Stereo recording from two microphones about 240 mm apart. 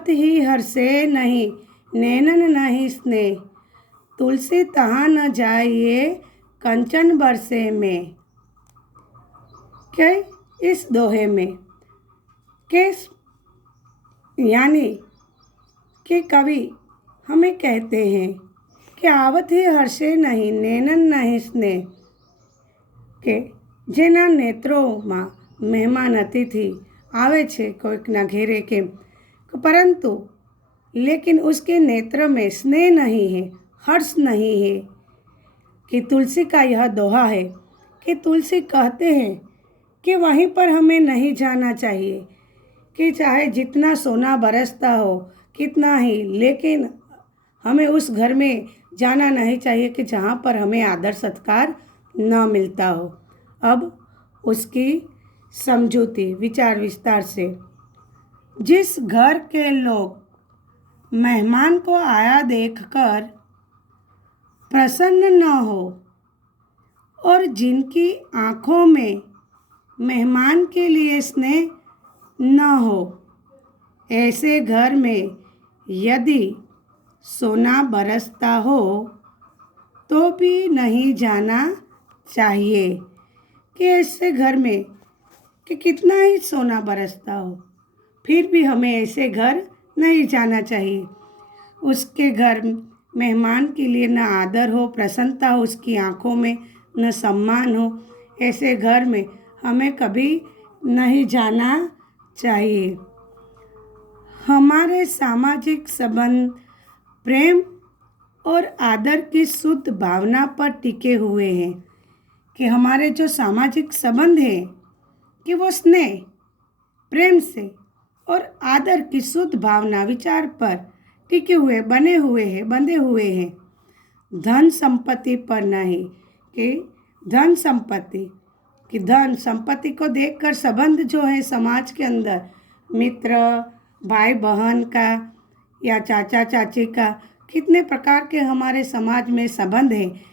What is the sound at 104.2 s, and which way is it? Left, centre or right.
Speech, right.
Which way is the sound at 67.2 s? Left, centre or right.
Right.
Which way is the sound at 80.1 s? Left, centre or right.
Right.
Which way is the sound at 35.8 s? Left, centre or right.
Right.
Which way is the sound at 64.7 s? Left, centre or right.
Right.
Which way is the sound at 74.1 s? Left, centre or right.
Right.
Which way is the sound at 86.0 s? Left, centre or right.
Right.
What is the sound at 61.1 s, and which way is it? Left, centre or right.
Speech, right.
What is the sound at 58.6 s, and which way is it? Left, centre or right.
Speech, right.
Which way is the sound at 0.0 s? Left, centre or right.
Right.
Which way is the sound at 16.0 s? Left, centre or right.
Right.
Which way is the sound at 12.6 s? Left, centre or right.
Right.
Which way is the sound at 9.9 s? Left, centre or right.
Right.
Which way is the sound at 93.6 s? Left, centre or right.
Right.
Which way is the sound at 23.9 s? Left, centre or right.
Right.